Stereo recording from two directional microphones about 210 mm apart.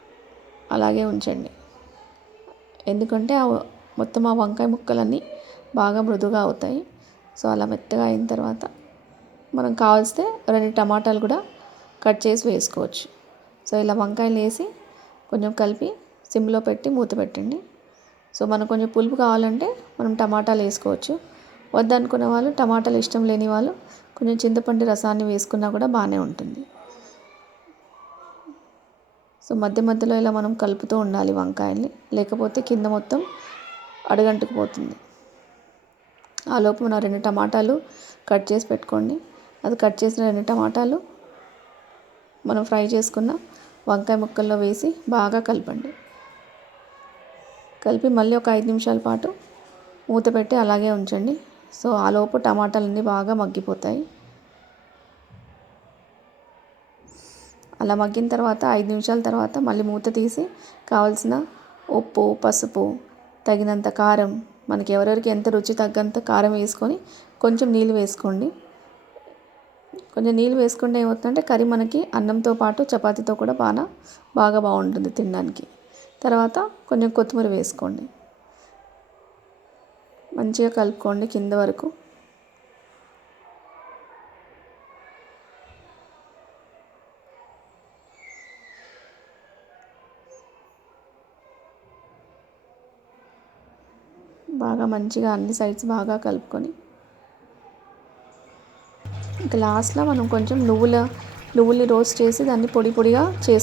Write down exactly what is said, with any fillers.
అలాగే ఉంచండి. ఎందుకంటే మొత్తం ఆ వంకాయ ముక్కలన్నీ బాగా మృదుగా అవుతాయి. సో అలా మెత్తగా అయిన తర్వాత మనం కావలిస్తే రెండు టమాటాలు కూడా కట్ చేసి వేసుకోవచ్చు. సో ఇలా వంకాయలు వేసి కొంచెం కలిపి సిమ్లో పెట్టి మూత పెట్టండి. సో మనకు కొంచెం పులుపు కావాలంటే మనం టమాటాలు వేసుకోవచ్చు. వద్దనుకునే వాళ్ళు, టమాటాలు ఇష్టం లేని వాళ్ళు కొంచెం చింతపండు రసాన్ని వేసుకున్నా కూడా బాగానే ఉంటుంది. సో మధ్య మధ్యలో ఇలా మనం కలుపుతూ ఉండాలి వంకాయల్ని, లేకపోతే కింద మొత్తం అడుగంటుకుపోతుంది. ఆ లోపు మనం రెండు టమాటాలు కట్ చేసి పెట్టుకోండి. అది కట్ చేసిన రెండు టమాటాలు మనం ఫ్రై చేసుకున్న వంకాయ ముక్కల్లో వేసి బాగా కలపండి. కలిపి మళ్ళీ ఒక ఐదు నిమిషాల పాటు మూత పెట్టి అలాగే ఉంచండి. సో ఆ లోపు టమాటాలన్నీ బాగా మగ్గిపోతాయి. అలా మగ్గిన తర్వాత ఐదు నిమిషాల తర్వాత మళ్ళీ మూత తీసి కావలసిన ఉప్పు, పసుపు, తగినంత కారం, మనకి ఎవరెవరికి ఎంత రుచి తగ్గంత కారం వేసుకొని కొంచెం నీళ్ళు వేసుకోండి. కొంచెం నీళ్ళు వేసుకుంటే ఏమవుతుందంటే కర్రీ మనకి అన్నంతో పాటు చపాతీతో కూడా బాగా బాగా బాగుంటుంది తినడానికి. తర్వాత కొంచెం కొత్తిమీర వేసుకోండి. మంచిగా కలుపుకోండి కింద వరకు. బాగా మంచిగా అన్ని సైడ్స్ బాగా కలుపుకొని ఇంకా లాస్ట్లో మనం కొంచెం నువ్వుల నువ్వుల్ని రోస్ట్ చేసి దాన్ని పొడి పొడిగా చేసి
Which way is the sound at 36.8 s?
20° right (ahead or behind).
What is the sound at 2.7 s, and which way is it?
A woman's voice, 25° right (ahead or behind).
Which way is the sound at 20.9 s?
20° right (ahead or behind).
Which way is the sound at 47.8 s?
20° right (ahead or behind).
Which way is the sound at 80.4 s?
20° right (ahead or behind).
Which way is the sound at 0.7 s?
25° right (ahead or behind).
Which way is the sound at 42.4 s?
20° right (ahead or behind).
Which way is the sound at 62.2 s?
20° right (ahead or behind).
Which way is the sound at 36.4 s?
20° right (ahead or behind).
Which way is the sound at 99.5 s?
20° right (ahead or behind).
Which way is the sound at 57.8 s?
20° right (ahead or behind).